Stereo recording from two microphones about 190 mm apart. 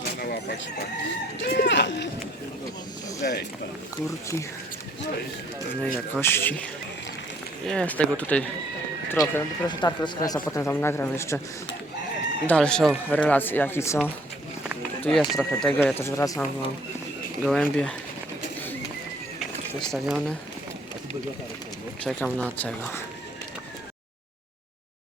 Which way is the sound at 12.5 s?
10° left (ahead or behind).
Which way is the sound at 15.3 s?
5° left (ahead or behind).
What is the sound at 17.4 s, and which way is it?
Speech, 5° left (ahead or behind).